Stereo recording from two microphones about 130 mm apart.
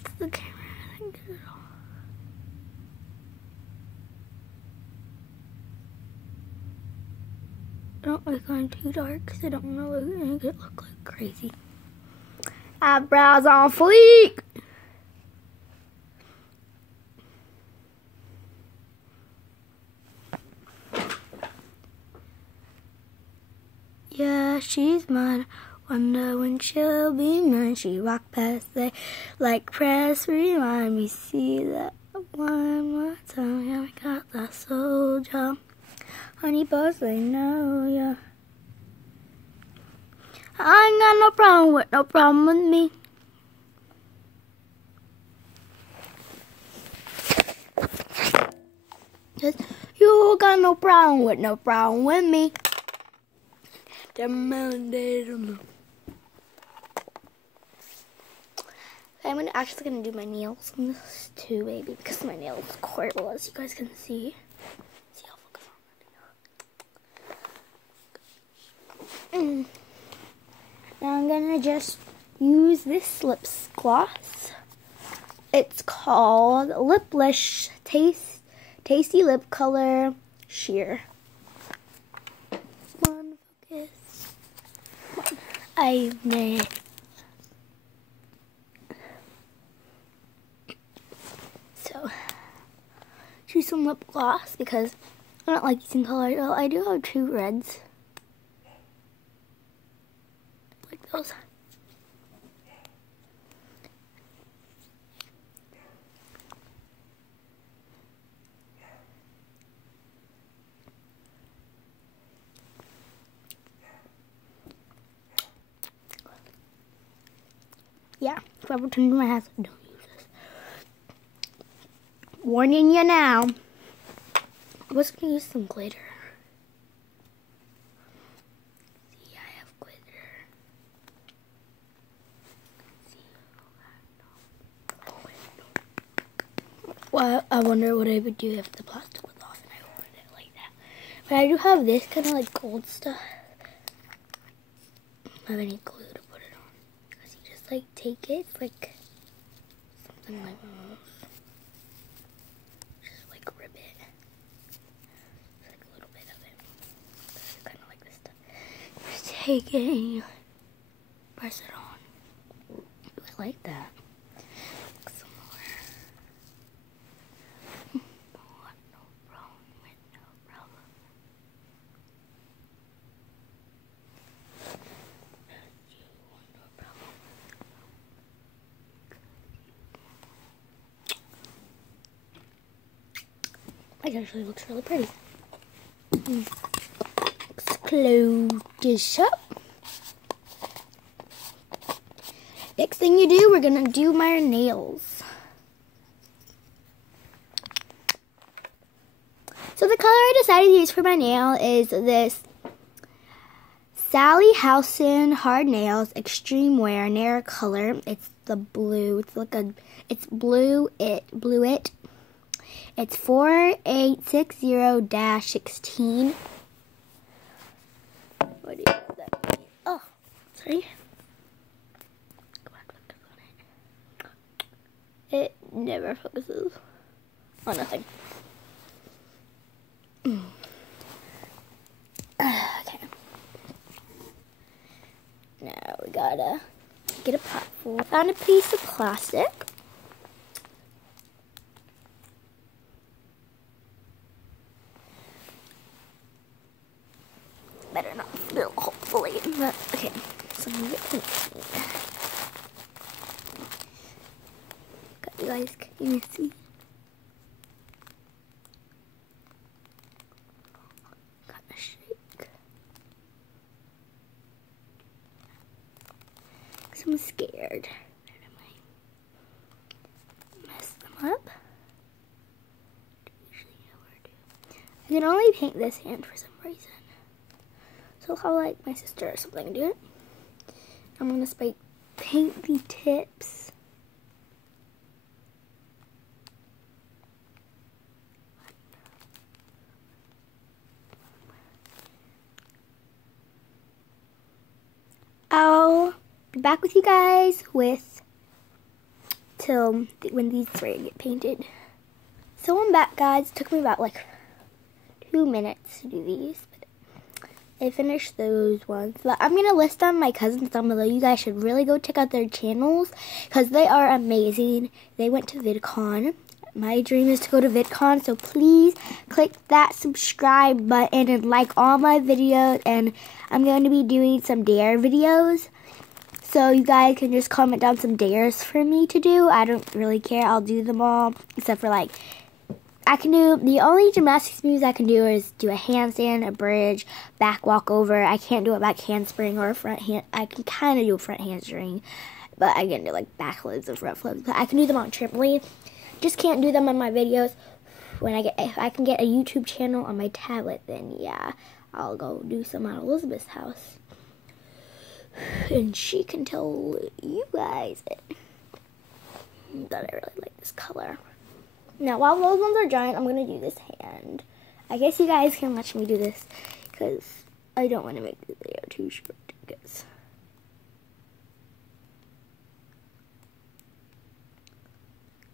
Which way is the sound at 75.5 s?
5° right (ahead or behind).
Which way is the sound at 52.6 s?
55° right (ahead or behind).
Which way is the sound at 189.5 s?
40° left (ahead or behind).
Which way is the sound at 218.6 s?
5° right (ahead or behind).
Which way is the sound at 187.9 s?
30° left (ahead or behind).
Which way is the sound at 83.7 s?
35° right (ahead or behind).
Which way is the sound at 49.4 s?
5° left (ahead or behind).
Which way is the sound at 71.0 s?
20° right (ahead or behind).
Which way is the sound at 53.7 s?
10° left (ahead or behind).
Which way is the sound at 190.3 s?
20° left (ahead or behind).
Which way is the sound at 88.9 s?
5° left (ahead or behind).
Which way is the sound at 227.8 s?
10° left (ahead or behind).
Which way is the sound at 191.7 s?
40° left (ahead or behind).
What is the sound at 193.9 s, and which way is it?
A woman's voice, 25° left (ahead or behind).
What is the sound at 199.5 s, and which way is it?
Speech, 15° left (ahead or behind).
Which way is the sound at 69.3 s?
Centre (ahead or behind).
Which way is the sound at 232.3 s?
30° right (ahead or behind).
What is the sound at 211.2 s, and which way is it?
Speech, 10° left (ahead or behind).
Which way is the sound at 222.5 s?
10° right (ahead or behind).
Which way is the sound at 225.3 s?
10° right (ahead or behind).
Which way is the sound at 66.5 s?
5° left (ahead or behind).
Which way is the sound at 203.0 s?
5° left (ahead or behind).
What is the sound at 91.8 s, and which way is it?
Whispering, centre (ahead or behind).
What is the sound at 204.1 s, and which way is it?
Speech, 5° left (ahead or behind).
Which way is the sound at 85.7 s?
Centre (ahead or behind).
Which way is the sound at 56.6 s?
5° left (ahead or behind).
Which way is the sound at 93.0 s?
Centre (ahead or behind).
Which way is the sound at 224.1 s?
10° right (ahead or behind).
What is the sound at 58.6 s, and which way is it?
Speech, 5° left (ahead or behind).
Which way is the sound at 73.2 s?
20° left (ahead or behind).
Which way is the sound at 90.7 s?
5° left (ahead or behind).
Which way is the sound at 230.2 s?
5° left (ahead or behind).